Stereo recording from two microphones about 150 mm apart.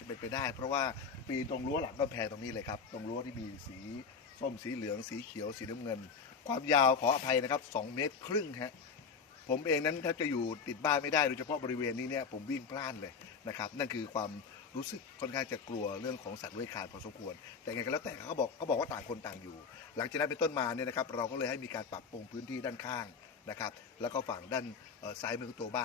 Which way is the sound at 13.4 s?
25° left (ahead or behind).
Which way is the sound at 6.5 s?
30° left (ahead or behind).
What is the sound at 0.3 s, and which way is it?
A man's voice, 30° left (ahead or behind).